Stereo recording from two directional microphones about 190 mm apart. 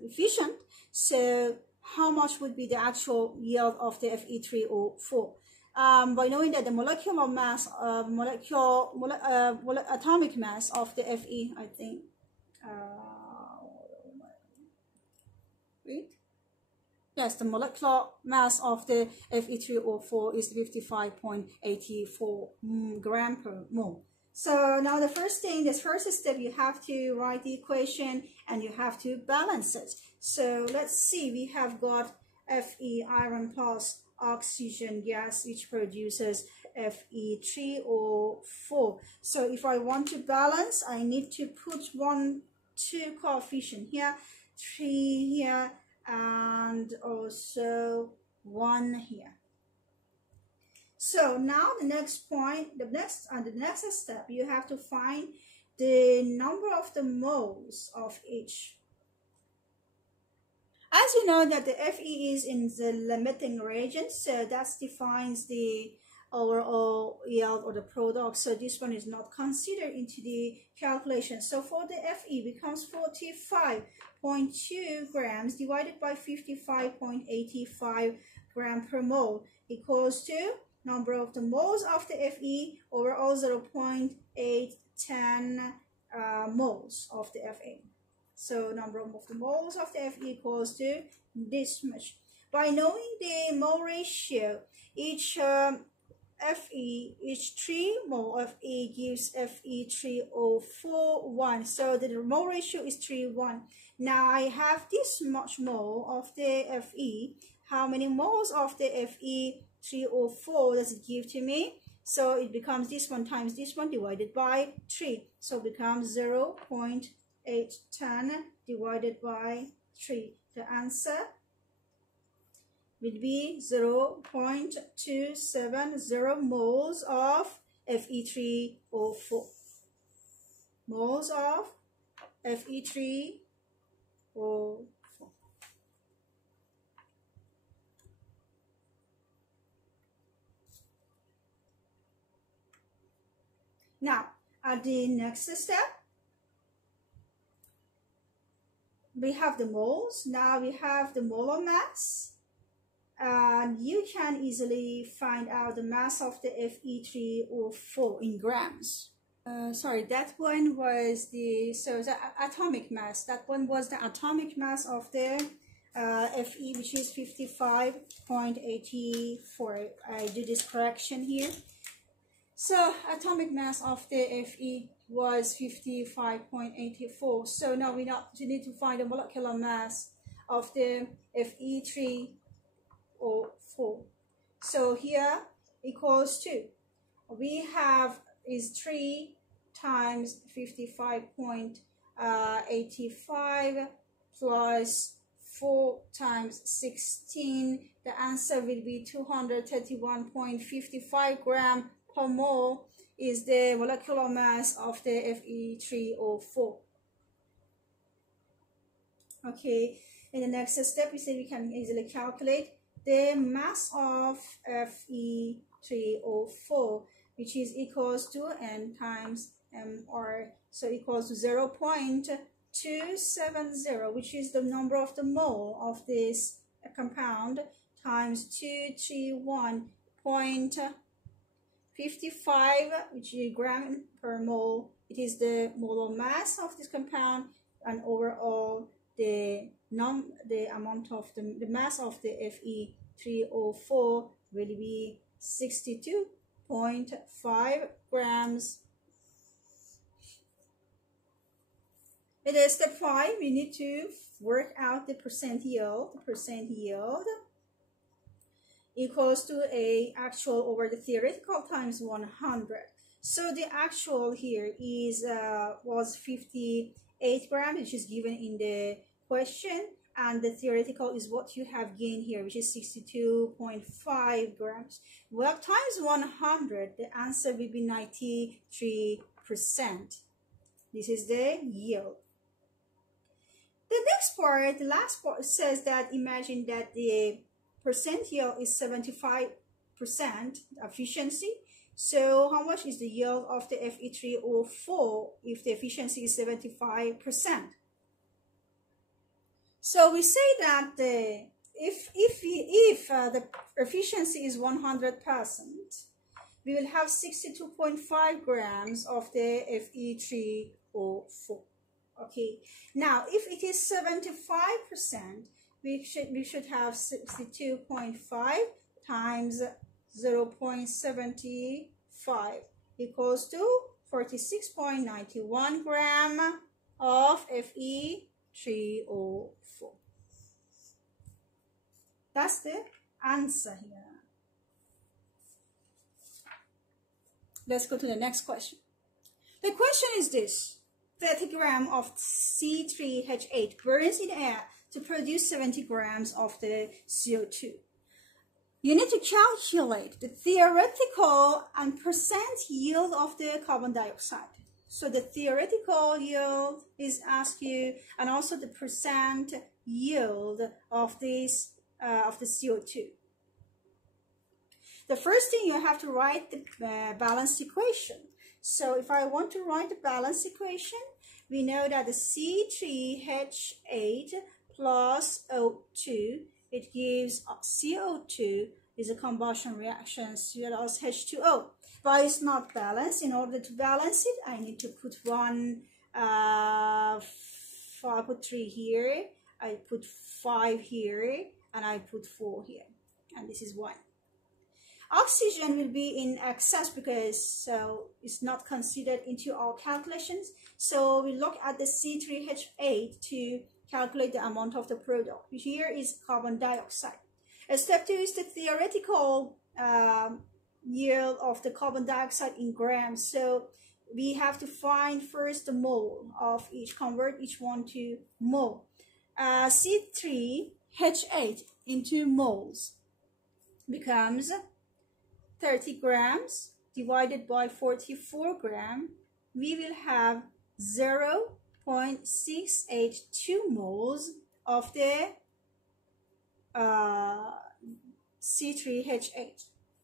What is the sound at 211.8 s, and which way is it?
A woman's voice, 55° right (ahead or behind).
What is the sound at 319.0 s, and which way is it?
A woman's voice, 50° right (ahead or behind).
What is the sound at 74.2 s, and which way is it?
Speech, 50° right (ahead or behind).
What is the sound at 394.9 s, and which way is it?
A woman's voice, 30° right (ahead or behind).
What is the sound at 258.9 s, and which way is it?
Speech, 50° right (ahead or behind).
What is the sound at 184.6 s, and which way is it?
Speech, 55° right (ahead or behind).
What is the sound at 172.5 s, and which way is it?
Speech, 55° right (ahead or behind).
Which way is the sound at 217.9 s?
50° right (ahead or behind).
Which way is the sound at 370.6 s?
35° right (ahead or behind).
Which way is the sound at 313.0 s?
50° right (ahead or behind).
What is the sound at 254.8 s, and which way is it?
Speech, 50° right (ahead or behind).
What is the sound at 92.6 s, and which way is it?
A woman's voice, 45° right (ahead or behind).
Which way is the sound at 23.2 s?
30° right (ahead or behind).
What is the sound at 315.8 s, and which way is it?
Speech, 50° right (ahead or behind).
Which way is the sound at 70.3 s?
45° right (ahead or behind).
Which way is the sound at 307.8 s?
55° right (ahead or behind).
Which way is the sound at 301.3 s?
55° right (ahead or behind).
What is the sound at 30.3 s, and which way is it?
A woman's voice, 35° right (ahead or behind).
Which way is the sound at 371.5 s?
40° right (ahead or behind).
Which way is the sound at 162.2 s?
55° right (ahead or behind).